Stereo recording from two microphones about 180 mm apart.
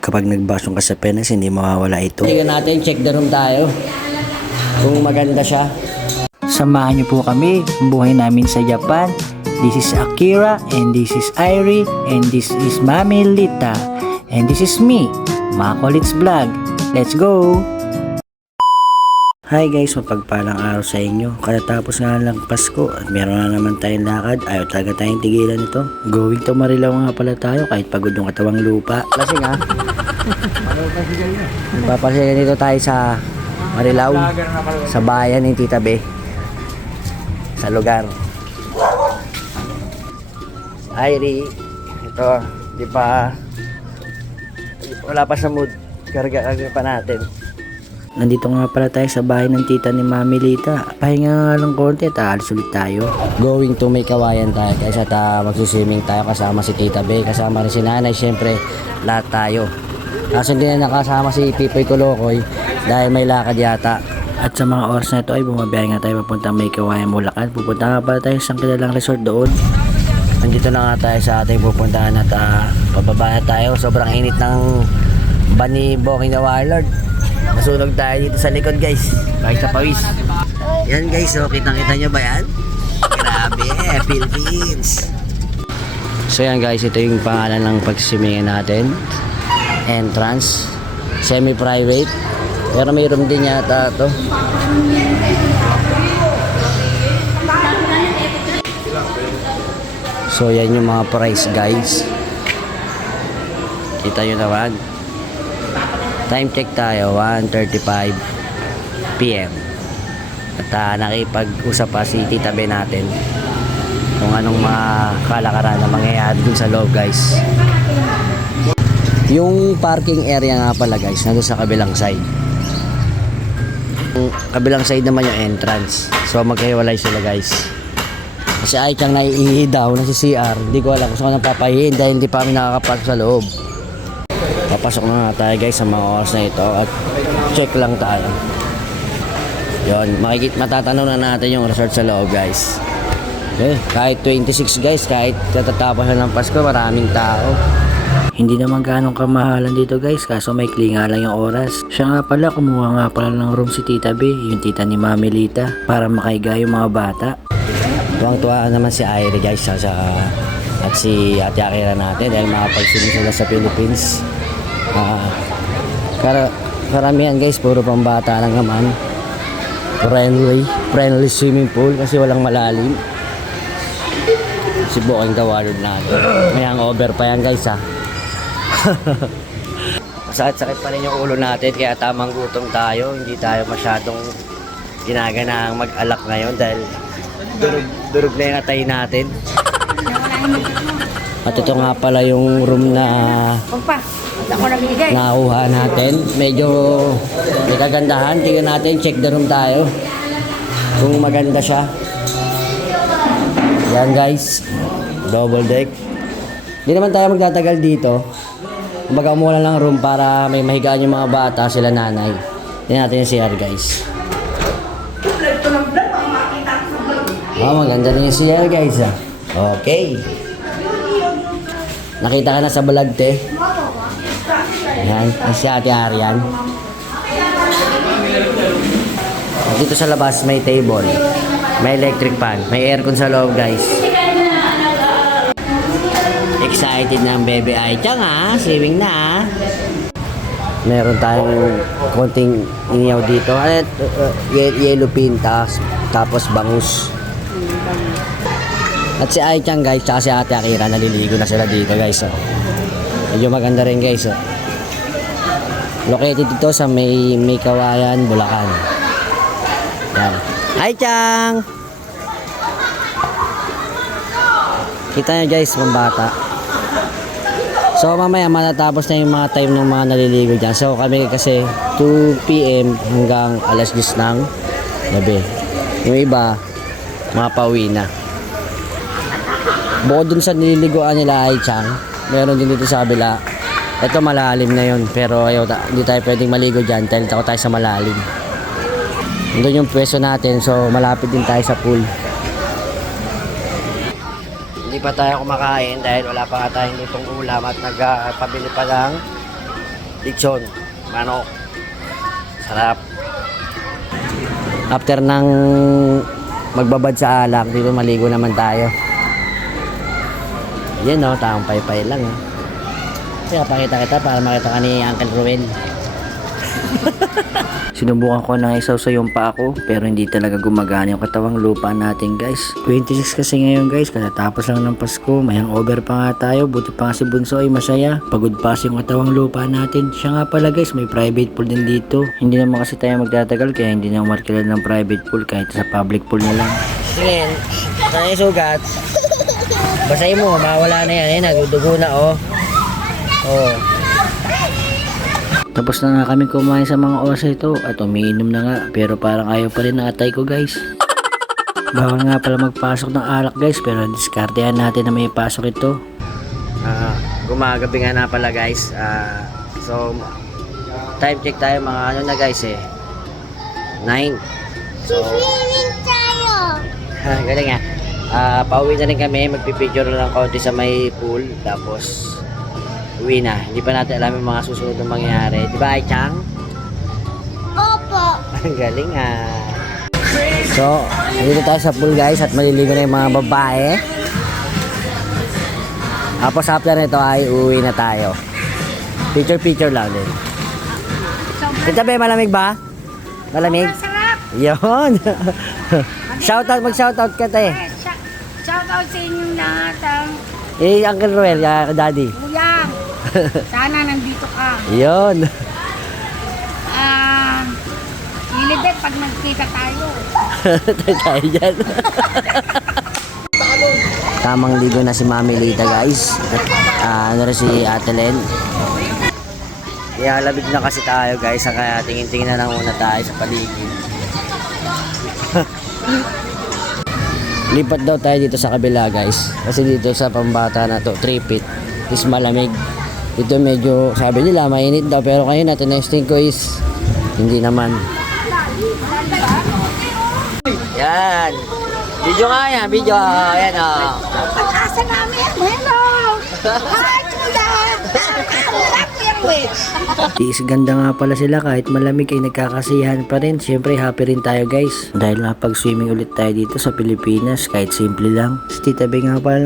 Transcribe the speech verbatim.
Kapag nagbasong ka sa Pinas, hindi mawawala ito. Tingnan natin, check the room tayo. Kung maganda siya. Samahan niyo po kami, buhay namin sa Japan. This is Akira, and this is Irie, and this is Mami Lita. And this is me, Makolits Vlog. Let's go! Hi guys, mapagpalang araw sa inyo. Katatapos nga lang Pasko at meron na naman tayong lakad. Ayaw talaga tayong tigilan ito. Going to Marilaw nga pala tayo kahit pagod yung katawang lupa. Kasi nga, nagpapasaya nito tayo sa Marilaw, sa bayan ng Tita Be, sa lugar. Irie, ito, di pa, wala pa sa mood. Karga-karga pa natin. Nandito nga pala tayo sa bahay ng tita ni Mami Lita. Pahinga nga lang konti at aalis ulit tayo. Going to May Kawayan tayo kaysa ta magsiswimming tayo kasama si Tita Be, kasama rin si nanay, syempre lahat tayo. Kaso hindi na nakasama si Pipoy Kolokoy dahil may lakad yata. At sa mga oras na ito ay bumabiyahe nga tayo papunta May Kawayan, Bulacan. Pupunta nga pala tayo sa kilalang resort doon. Nandito na nga tayo sa ating pupuntahan at uh, pababa na tayo. Sobrang init ng Bani Booking na Warlord. Nasunog tayo dito sa likod guys, kahit sa pawis. Yan guys, so kitang-kita nyo ba yan? Grabe, Philippines. So yan guys, ito yung pangalan ng pagsisimingin natin. Entrance, semi-private, pero may room din yata ito. So yan yung mga price guys. Kita nyo naman. Time check tayo, one thirty-five p m At uh, nakipag-usap pa si Tita Be natin kung anong mga kalakaran na mangyayari dun sa loob guys. Yung parking area nga pala guys, nandun sa kabilang side. Yung kabilang side naman yung entrance. So magkahiwalay sila guys. Kasi ay kang naiihi daw na si C R. Hindi ko alam kung saan ko nang papahihin dahil hindi pa kami nakakapasok sa loob. Papasok na nga tayo guys sa mga oras na ito at check lang tayo. Yun, makikita, matatanaw na natin yung resort sa loob guys. Okay, kahit twenty-six guys, kahit katatapos na ng Pasko, maraming tao. Hindi naman ganong kamahalan dito guys, kaso may klinga lang yung oras. Siya nga pala, kumuha nga pala ng room si Tita Be, yung tita ni Mami Lita, para makaiga yung mga bata. Tuwang-tuwaan naman si Irie guys sa, sa, at si Ate Akira natin dahil makapagsinig sila sa Philippines. Uh, kar karamihan guys, puro pang bata lang naman. Friendly, friendly swimming pool kasi walang malalim. Si Booking the Warlord natin. May hangover pa yan guys ha. Sakit-sakit pa rin yung ulo natin kaya tamang gutom tayo. Hindi tayo masyadong ginaganaang mag-alak ngayon dahil durug, durug na yung atay natin. At ito nga pala yung room na nakuha natin. Medyo may kagandahan. Tingnan natin, check the room tayo kung maganda siya. Yan guys, double deck. Hindi naman tayo magtatagal dito. Kumbaga umuha lang ng room para may mahigaan yung mga bata, sila nanay. Tingnan natin yung C R guys. Oh, maganda rin yung C R guys ah. Okay. Nakita ka na sa vlog te. Ayan, si Ate Arian. At dito sa labas may table, may electric fan, may aircon sa loob guys. Excited na ang bebe Ai Chang ha, swimming na. Meron tayong konting iniyaw dito. Ano, uh, yellow pintas, tapos bangus. At si Ai-chan guys, tsaka si Ate Akira, naliligo na sila dito guys. Oh. Medyo maganda rin guys. Oh. Located dito sa may, may Kawayan, Bulacan. Yan. Ai-chan! Kita nyo guys, mga bata. So mamaya matatapos na yung mga time ng mga naliligo dyan. So kami kasi two P M hanggang alas diyes ng gabi. Yung iba, mga pauwi na. Bukod dun sa nililiguan nila Ai-chan, meron din dito sa kabila. Ito malalim na yun, pero ayaw, hindi tayo pwedeng maligo dyan dahil takot tayo sa malalim. Doon yung pwesto natin, so malapit din tayo sa pool. Hindi pa tayo kumakain dahil wala pa nga tayong lutong ulam at nagpabili pa ng lechon, manok. Sarap. After ng magbabad sa alak, dito maligo naman tayo. Yan o, tamang paypay lang. Eh. Kaya pakita kita para makita ka ni Uncle Ruel. Sinubukan ko na isaw sa yung pa ako, pero hindi talaga gumagana yung katawang lupa natin guys. twenty-six kasi ngayon guys, katatapos lang ng Pasko, mayang over pa nga tayo, buti pa nga si Bunso ay masaya. Pagod pa yung katawang lupa natin. Siya nga pala guys, may private pool din dito. Hindi naman kasi tayo magtatagal, kaya hindi na umarkilad ng private pool kahit sa public pool na lang. Sige, saan yung sugat? Basahin mo, mawala na yan, eh, nagudugo na oh. Oh. Tapos na nga kami kumain sa mga oras ito at umiinom na nga, pero parang ayaw pa rin ng atay ko guys. Bawal nga pala magpasok ng alak guys, pero diskartehan natin na may pasok ito. Uh, gumagabi nga na pala guys. Uh, so time check tayo mga ano na guys eh, nine. So galing nga. Uh, pauwi na rin kami, magpipicture na lang konti sa may pool, tapos uwi na. Hindi pa natin alam yung mga susunod na mangyayari. Di ba, Ai-chan? Opo. Ang galing ah. So, dito tayo sa pool guys at maliligo na yung mga babae. Tapos after nito ay uwi na tayo. Picture picture lang din. Kita ba, malamig ba? Malamig? Masarap. Yun. Shoutout, mag-shoutout ka tayo. Shoutout sa inyong lahat. Eh, Uncle Ruel, uh, Daddy. Uyang. Sana nandito ka. Yun. Ah, uh, ilibet pag nagkita tayo. Tayo dyan. Tamang ligo na si Mami Lita guys. At uh, ano rin si Ate Len. Ihalabig na kasi tayo guys. Kaya tingin-tingin na lang muna tayo sa paligid. Lipat daw tayo dito sa kabila guys. Kasi dito sa pambata na to, three feet is malamig. Ito medyo, sabi nila mainit daw, pero kayo na tinesting ko is hindi naman. Yan. Video nga yan, video. Yan o. Pag-asa namin. Hello. Hi, Kuya. Is ganda nga pala sila, kahit malamig ay nagkakasiyahan pa rin. Siyempre happy rin tayo guys. Dahil napag-swimming ulit tayo dito sa Pilipinas, kahit simple lang. Si Tita Beng nga pala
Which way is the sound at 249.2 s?
30° left (ahead or behind).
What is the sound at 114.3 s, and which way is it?
Speech, 5° left (ahead or behind).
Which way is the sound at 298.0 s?
5° left (ahead or behind).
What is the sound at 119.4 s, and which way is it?
Speech, 25° left (ahead or behind).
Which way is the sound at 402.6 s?
15° left (ahead or behind).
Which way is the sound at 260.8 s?
5° left (ahead or behind).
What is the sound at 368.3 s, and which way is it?
Speech, 5° left (ahead or behind).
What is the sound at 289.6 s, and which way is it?
Speech, 20° left (ahead or behind).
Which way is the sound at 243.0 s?
5° left (ahead or behind).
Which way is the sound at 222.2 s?
25° left (ahead or behind).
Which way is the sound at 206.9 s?
30° left (ahead or behind).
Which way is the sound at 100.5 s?
20° left (ahead or behind).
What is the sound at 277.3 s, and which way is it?
Speech, 5° left (ahead or behind).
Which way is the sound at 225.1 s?
30° left (ahead or behind).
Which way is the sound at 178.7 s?
20° left (ahead or behind).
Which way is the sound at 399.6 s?
15° left (ahead or behind).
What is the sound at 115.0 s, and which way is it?
Speech, 5° left (ahead or behind).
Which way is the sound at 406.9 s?
15° left (ahead or behind).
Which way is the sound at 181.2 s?
5° left (ahead or behind).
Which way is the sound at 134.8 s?
45° left (ahead or behind).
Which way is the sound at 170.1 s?
25° left (ahead or behind).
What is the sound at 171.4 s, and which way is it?
Speech, 30° left (ahead or behind).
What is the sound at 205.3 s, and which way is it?
Speech, 40° left (ahead or behind).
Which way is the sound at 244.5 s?
20° left (ahead or behind).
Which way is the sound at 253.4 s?
35° left (ahead or behind).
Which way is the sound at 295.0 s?
10° left (ahead or behind).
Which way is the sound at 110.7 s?
10° left (ahead or behind).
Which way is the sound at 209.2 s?
35° left (ahead or behind).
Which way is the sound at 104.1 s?
10° left (ahead or behind).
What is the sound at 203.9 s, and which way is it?
Speech, 20° left (ahead or behind).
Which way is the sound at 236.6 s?
40° left (ahead or behind).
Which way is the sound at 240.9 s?
10° left (ahead or behind).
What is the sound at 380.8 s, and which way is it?
Speech, 25° left (ahead or behind).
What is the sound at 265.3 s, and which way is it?
Speech, 15° left (ahead or behind).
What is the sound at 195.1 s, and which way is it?
Speech, 30° left (ahead or behind).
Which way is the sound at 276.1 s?
20° left (ahead or behind).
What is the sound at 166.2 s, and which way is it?
Speech, 25° left (ahead or behind).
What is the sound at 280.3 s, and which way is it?
Speech, 35° left (ahead or behind).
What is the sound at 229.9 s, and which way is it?
Speech, 10° left (ahead or behind).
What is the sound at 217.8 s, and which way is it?
A man's voice, 20° left (ahead or behind).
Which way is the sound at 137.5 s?
25° left (ahead or behind).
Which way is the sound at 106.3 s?
15° left (ahead or behind).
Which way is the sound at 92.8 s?
25° left (ahead or behind).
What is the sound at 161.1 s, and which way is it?
Speech, 40° left (ahead or behind).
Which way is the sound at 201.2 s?
40° left (ahead or behind).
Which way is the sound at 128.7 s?
25° left (ahead or behind).